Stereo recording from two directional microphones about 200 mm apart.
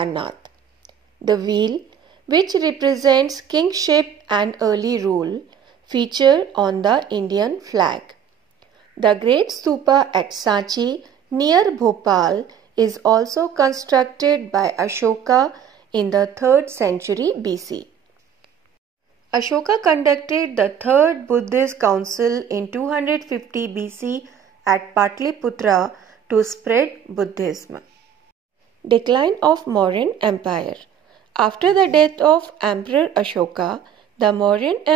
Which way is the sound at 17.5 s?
20° right (ahead or behind).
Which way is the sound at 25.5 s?
Centre (ahead or behind).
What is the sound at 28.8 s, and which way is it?
A woman's voice, 25° right (ahead or behind).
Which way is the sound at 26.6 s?
10° right (ahead or behind).